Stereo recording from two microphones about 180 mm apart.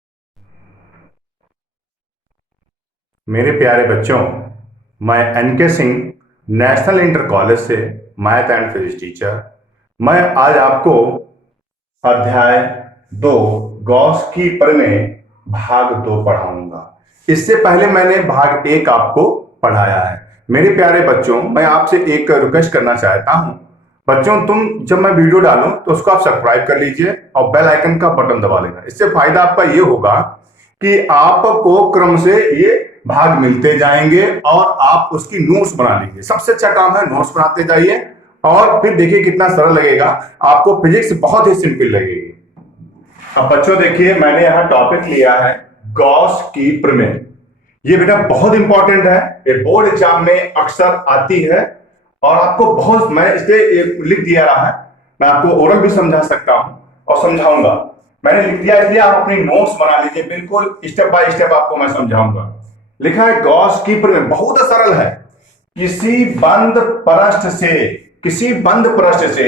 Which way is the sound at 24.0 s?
15° right (ahead or behind).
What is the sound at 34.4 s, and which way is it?
A man's voice, 20° right (ahead or behind).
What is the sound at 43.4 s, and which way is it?
Speech, 75° left (ahead or behind).